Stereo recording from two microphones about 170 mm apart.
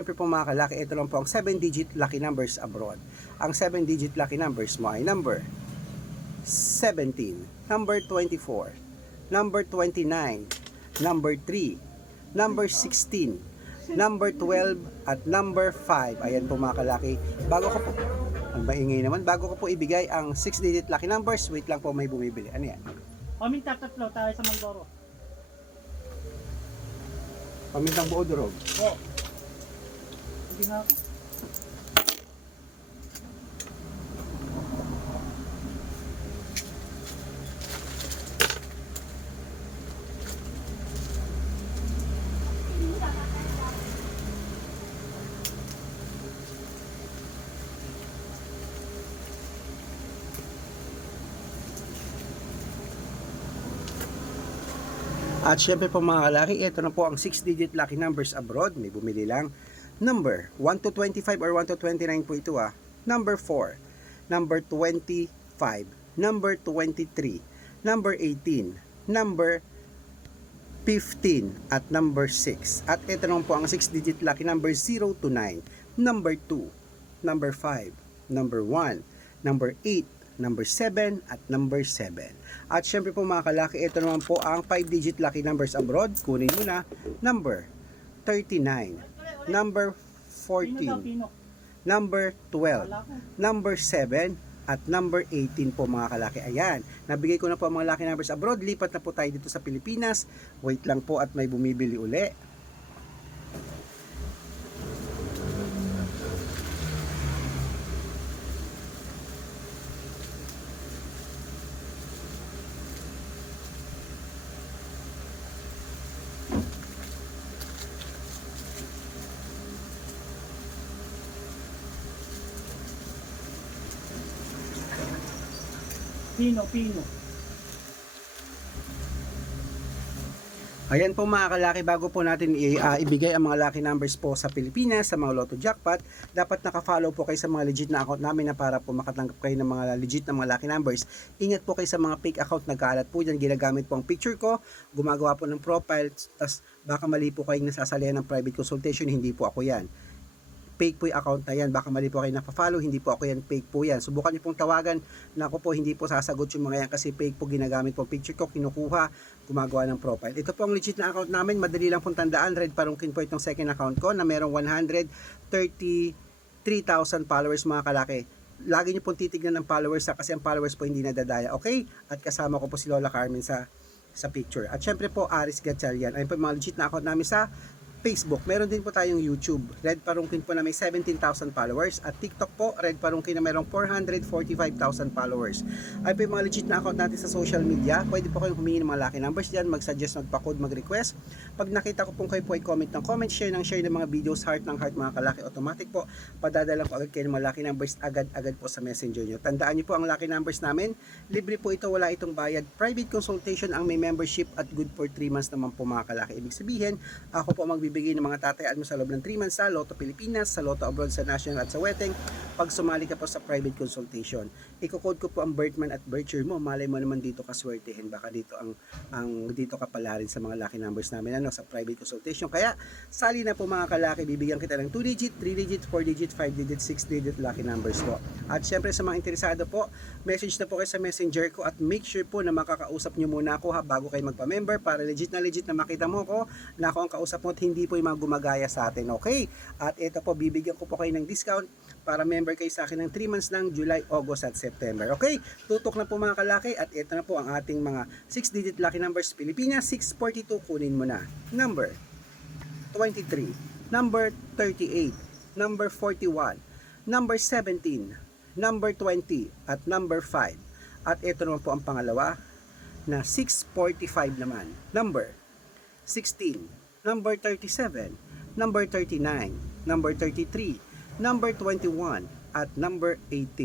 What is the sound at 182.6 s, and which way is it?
Speech, 15° left (ahead or behind).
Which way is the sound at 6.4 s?
15° left (ahead or behind).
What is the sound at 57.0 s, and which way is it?
Speech, 10° left (ahead or behind).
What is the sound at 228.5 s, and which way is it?
Speech, 20° left (ahead or behind).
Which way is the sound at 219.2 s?
15° left (ahead or behind).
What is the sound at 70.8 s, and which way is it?
Speech, 15° left (ahead or behind).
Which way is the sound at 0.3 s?
15° left (ahead or behind).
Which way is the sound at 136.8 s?
15° left (ahead or behind).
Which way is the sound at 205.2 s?
15° left (ahead or behind).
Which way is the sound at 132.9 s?
20° left (ahead or behind).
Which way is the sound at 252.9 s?
15° left (ahead or behind).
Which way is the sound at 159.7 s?
15° left (ahead or behind).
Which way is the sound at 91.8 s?
15° left (ahead or behind).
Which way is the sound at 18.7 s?
15° left (ahead or behind).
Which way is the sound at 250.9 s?
15° left (ahead or behind).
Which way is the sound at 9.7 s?
15° left (ahead or behind).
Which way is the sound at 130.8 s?
5° left (ahead or behind).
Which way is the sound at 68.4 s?
15° left (ahead or behind).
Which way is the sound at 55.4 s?
25° left (ahead or behind).